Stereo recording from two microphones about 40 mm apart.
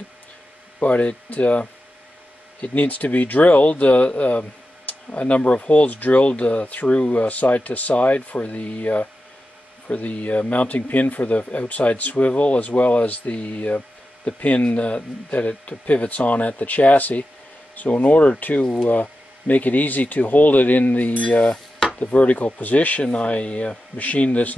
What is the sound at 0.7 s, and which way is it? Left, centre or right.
Speech, left.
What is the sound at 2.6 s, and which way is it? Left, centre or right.
Speech, left.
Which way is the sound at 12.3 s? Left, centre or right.
Left.